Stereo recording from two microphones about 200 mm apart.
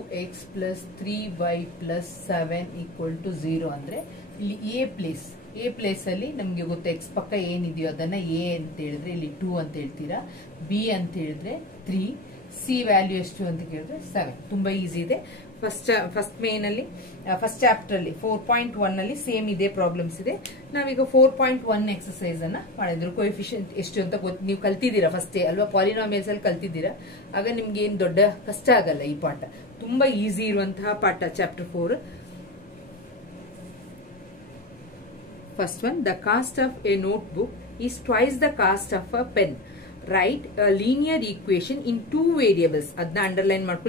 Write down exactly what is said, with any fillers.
x plus three y plus seven equal to zero ಅಂದ್ರೆ ಇಲ್ಲಿ a place a place ಅಲ್ಲಿ ನಮಗೆ ಗೊತ್ತು x ಪಕ್ಕ ಏನಿದೆಯೋ ಅದನ್ನ a ಅಂತ ಹೇಳಿದ್ರೆ ಇಲ್ಲಿ two ಅಂತ ಹೇಳ್ತೀರಾ, b ಅಂತ ಹೇಳಿದ್ರೆ three, c ವ್ಯಾಲ್ಯೂ ಎಷ್ಟು ಅಂತ ಕೇಳಿದ್ರೆ seven. ತುಂಬಾ ಈಸಿ ಇದೆ. ಫಸ್ಟ್ ಫಸ್ಟ್ ಮೇನ್ ಅಲ್ಲಿ ಫಸ್ಟ್ ಚಾಪ್ಟರ್ ಅಲ್ಲಿ ಫೋರ್ ಪಾಯಿಂಟ್ ಒನ್ ಅಲ್ಲಿ ಸೇಮ್ ಇದೇ ಪ್ರಾಬ್ಲಮ್ಸ್ ಇದೆ. ನಾವೀಗ ಫೋರ್ ಪಾಯಿಂಟ್ ಒನ್ ಎಕ್ಸರ್ಸೈಸ್ ಅನ್ನ ಮಾಡಿದ್ರು. ಕೋಎಫಿಷಿಯಂಟ್ ಎಷ್ಟು ಅಂತ ಗೊತ್ತು, ನೀವು ಕಲ್ತಿದ್ದೀರಾ ಫಸ್ಟೇ ಅಲ್ವಾ, ಪಾಲಿನಾಮಿಯಲ್ಸ್ ಅಲ್ಲಿ ಕಲ್ತಿದ್ದೀರಾ. ಆಗ ನಿಮ್ಗೆ ಏನ್ ದೊಡ್ಡ ಕಷ್ಟ ಆಗಲ್ಲ. ಈ ಪಾಠ ತುಂಬಾ ಈಸಿ ಇರುವಂತಹ ಪಾಠ, chapter four. First one, the cost of A note book is twice the cost of a pen. Write a linear equation in two variables. ಅದನ್ನ ಅಂಡರ್ಲೈನ್ ಮಾಡ್ಕೊಳ್ಳಿ.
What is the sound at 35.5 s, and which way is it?
Speech, 45° left (ahead or behind).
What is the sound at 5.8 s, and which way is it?
A woman's voice, 50° left (ahead or behind).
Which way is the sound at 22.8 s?
50° left (ahead or behind).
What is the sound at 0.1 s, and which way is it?
A woman's voice, 50° left (ahead or behind).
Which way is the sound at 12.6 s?
45° left (ahead or behind).